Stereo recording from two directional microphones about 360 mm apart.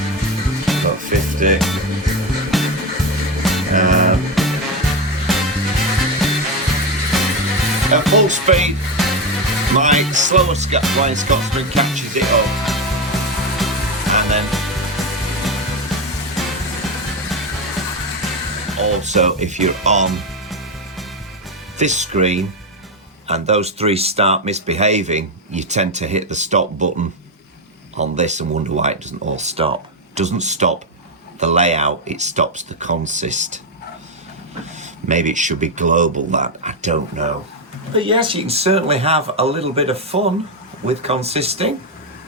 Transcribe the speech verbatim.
About fifty. Um, at full speed, my slower Flying Scotsman catches it up, and then also if you're on this screen and those three start misbehaving, you tend to hit the stop button on this and wonder why it doesn't all stop. It doesn't stop the layout, it stops the consist. Maybe it should be global, that, I don't know. But yes, you can certainly have a little bit of fun with consisting.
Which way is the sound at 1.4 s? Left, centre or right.
Right.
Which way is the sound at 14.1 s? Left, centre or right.
Centre.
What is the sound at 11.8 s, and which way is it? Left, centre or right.
Music, centre.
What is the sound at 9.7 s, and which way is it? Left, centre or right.
Music, centre.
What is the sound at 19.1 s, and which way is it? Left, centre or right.
Music, centre.